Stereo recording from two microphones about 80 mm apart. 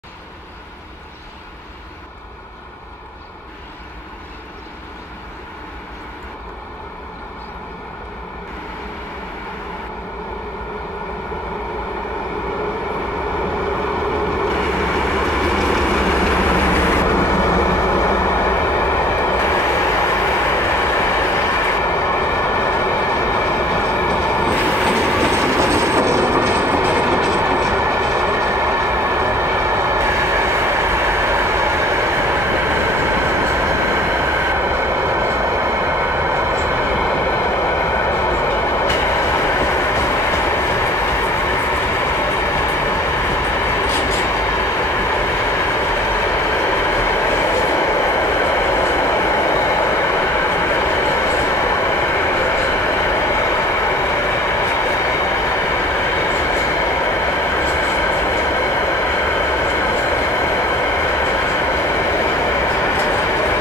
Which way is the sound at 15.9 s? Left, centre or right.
Centre.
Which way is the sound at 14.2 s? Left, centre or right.
Centre.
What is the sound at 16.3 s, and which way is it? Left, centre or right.
Vehicle, left.